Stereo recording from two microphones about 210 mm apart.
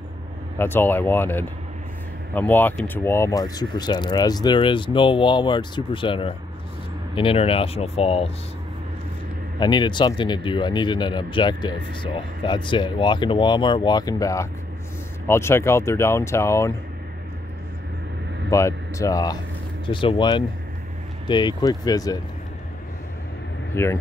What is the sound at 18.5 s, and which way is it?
Speech, 15° left (ahead or behind).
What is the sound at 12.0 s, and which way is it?
Speech, 25° left (ahead or behind).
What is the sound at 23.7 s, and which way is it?
Speech, 10° left (ahead or behind).